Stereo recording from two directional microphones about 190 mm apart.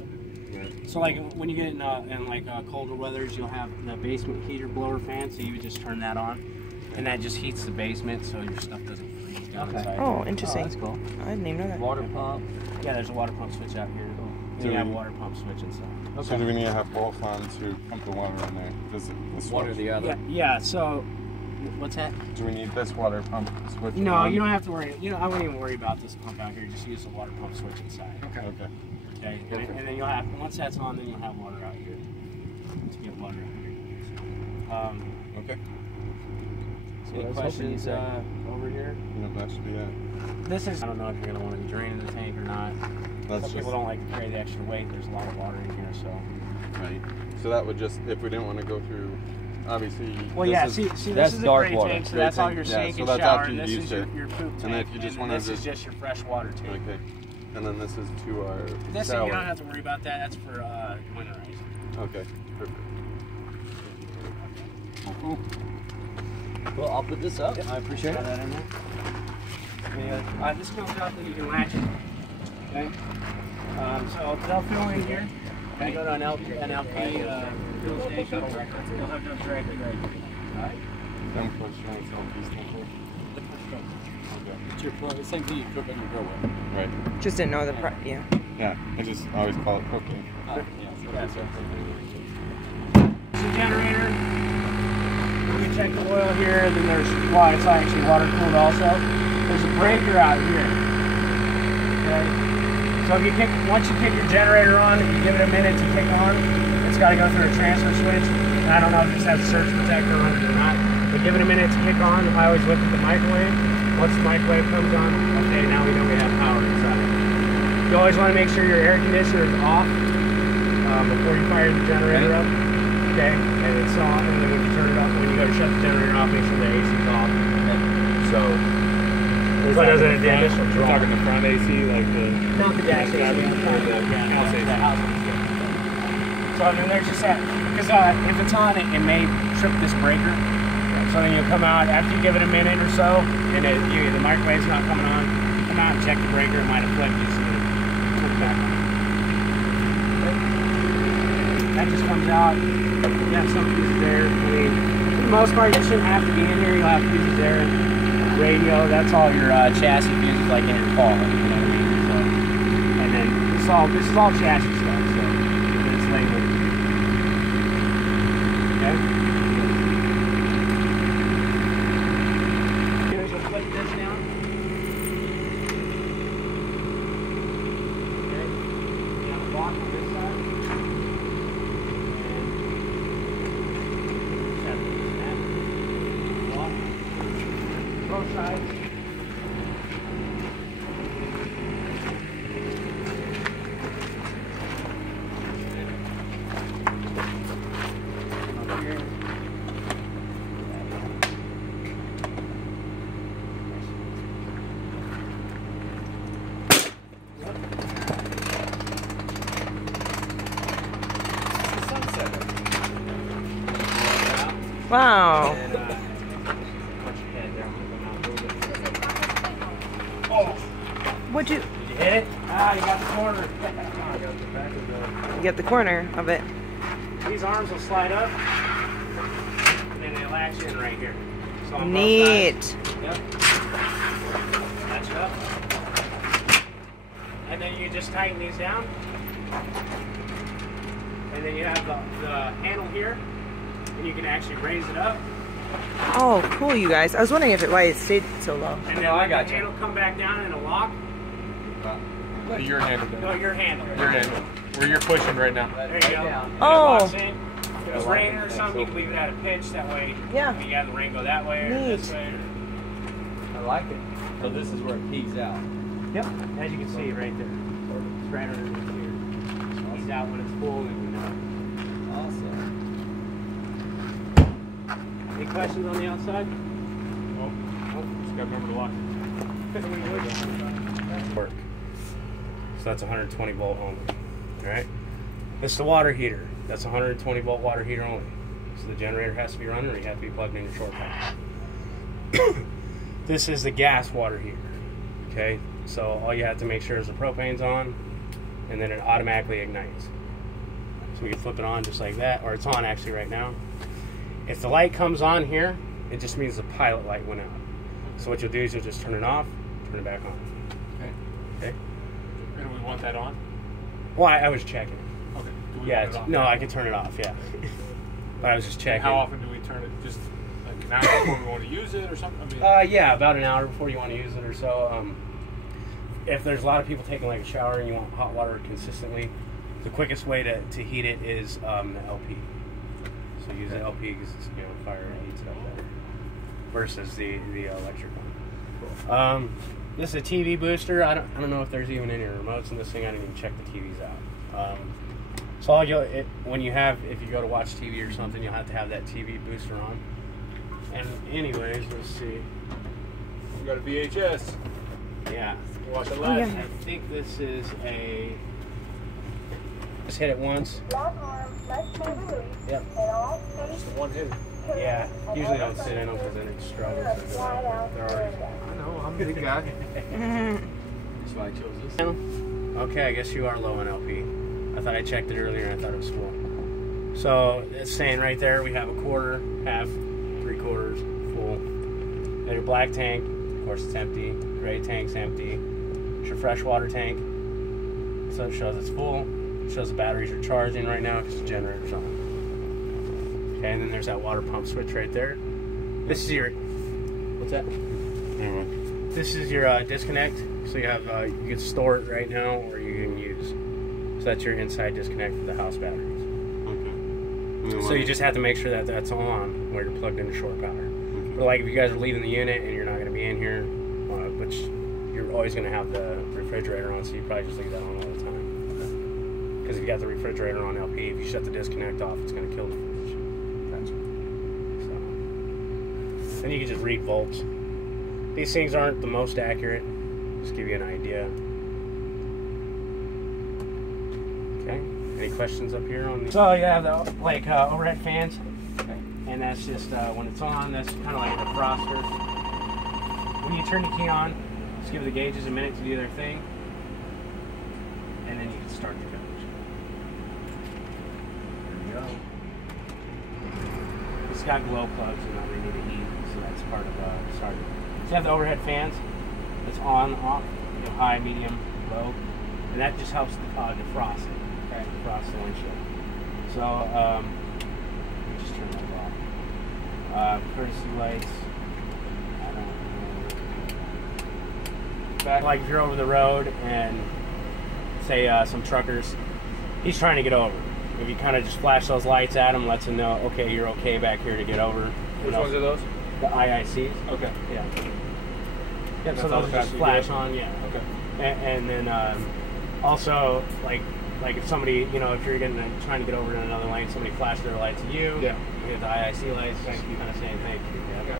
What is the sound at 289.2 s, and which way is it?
Speech, 60° right (ahead or behind).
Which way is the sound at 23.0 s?
10° left (ahead or behind).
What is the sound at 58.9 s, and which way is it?
Speech, 5° right (ahead or behind).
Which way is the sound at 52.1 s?
5° left (ahead or behind).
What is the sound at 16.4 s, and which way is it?
Speech, 35° left (ahead or behind).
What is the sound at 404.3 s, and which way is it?
Speech, 60° right (ahead or behind).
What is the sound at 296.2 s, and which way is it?
Speech, 55° right (ahead or behind).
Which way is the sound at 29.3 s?
20° right (ahead or behind).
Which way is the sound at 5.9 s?
15° right (ahead or behind).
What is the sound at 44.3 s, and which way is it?
Speech, 25° right (ahead or behind).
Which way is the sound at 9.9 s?
Centre (ahead or behind).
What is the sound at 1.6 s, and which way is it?
Speech, 25° right (ahead or behind).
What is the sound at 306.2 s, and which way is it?
Speech, 50° right (ahead or behind).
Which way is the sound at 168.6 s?
5° right (ahead or behind).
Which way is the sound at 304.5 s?
45° right (ahead or behind).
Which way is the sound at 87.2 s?
5° left (ahead or behind).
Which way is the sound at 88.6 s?
45° right (ahead or behind).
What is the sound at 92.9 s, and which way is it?
Vehicle, centre (ahead or behind).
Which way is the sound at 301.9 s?
40° right (ahead or behind).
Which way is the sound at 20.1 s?
15° right (ahead or behind).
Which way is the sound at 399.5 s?
50° right (ahead or behind).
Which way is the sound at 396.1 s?
60° right (ahead or behind).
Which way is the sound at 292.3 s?
50° right (ahead or behind).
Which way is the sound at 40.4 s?
15° right (ahead or behind).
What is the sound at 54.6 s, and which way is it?
Speech, centre (ahead or behind).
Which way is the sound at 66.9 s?
Centre (ahead or behind).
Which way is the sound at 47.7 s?
Centre (ahead or behind).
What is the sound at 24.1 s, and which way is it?
Speech, 5° right (ahead or behind).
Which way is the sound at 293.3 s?
40° right (ahead or behind).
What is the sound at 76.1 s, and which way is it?
Speech, 15° right (ahead or behind).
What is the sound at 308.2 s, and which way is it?
Speech, 55° right (ahead or behind).